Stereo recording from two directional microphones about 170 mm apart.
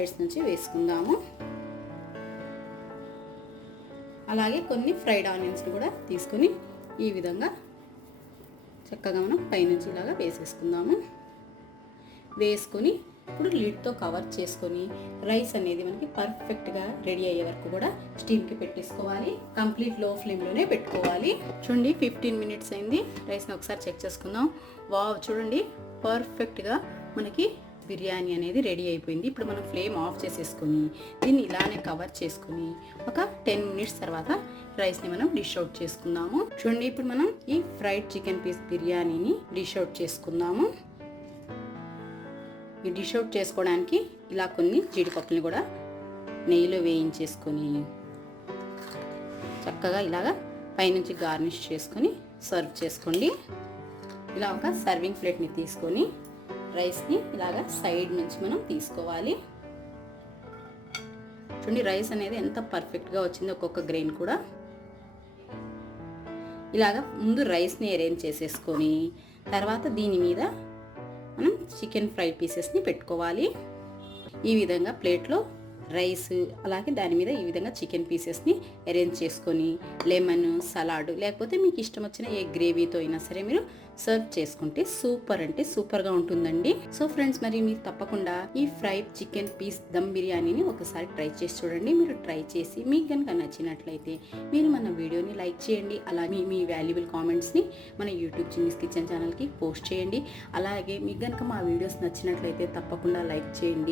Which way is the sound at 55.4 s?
15° right (ahead or behind).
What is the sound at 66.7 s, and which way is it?
A woman's voice, 5° right (ahead or behind).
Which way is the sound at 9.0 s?
65° left (ahead or behind).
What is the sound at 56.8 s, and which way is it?
Speech, 30° right (ahead or behind).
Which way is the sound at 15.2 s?
40° left (ahead or behind).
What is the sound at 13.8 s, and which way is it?
A woman's voice, 25° left (ahead or behind).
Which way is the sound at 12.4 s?
70° left (ahead or behind).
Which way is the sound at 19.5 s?
55° left (ahead or behind).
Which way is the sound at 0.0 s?
60° left (ahead or behind).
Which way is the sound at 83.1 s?
Centre (ahead or behind).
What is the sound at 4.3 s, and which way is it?
Speech, 45° left (ahead or behind).